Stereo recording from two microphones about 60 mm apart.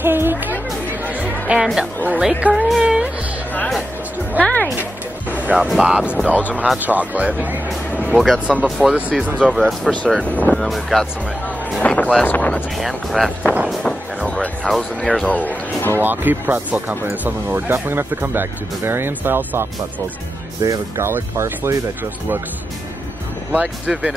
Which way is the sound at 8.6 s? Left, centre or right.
Centre.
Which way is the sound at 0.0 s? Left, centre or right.
Right.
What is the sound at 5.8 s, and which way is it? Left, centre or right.
Speech, centre.